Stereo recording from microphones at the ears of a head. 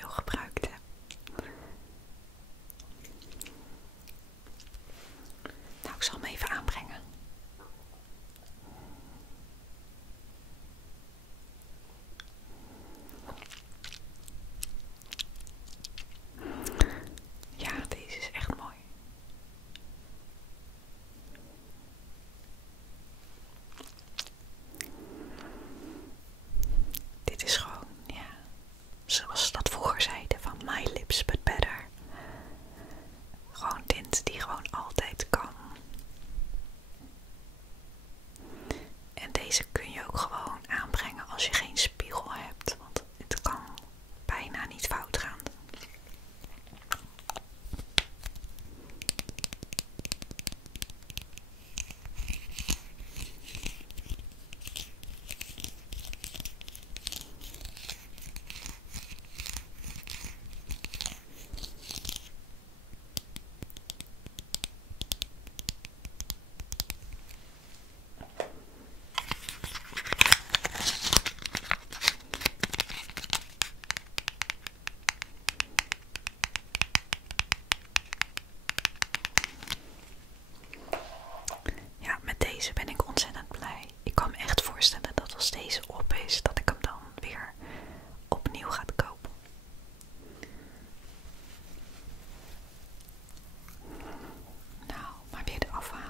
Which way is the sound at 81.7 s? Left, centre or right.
Centre.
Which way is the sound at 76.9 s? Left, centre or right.
Right.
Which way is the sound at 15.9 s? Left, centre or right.
Left.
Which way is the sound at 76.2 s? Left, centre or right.
Right.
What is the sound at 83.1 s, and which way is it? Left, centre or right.
Whispering, right.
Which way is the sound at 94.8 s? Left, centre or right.
Centre.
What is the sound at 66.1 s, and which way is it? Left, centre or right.
Clicking, right.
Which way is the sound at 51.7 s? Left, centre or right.
Right.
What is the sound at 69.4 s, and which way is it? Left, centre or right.
Scissors, centre.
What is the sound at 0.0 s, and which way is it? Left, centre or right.
Whispering, centre.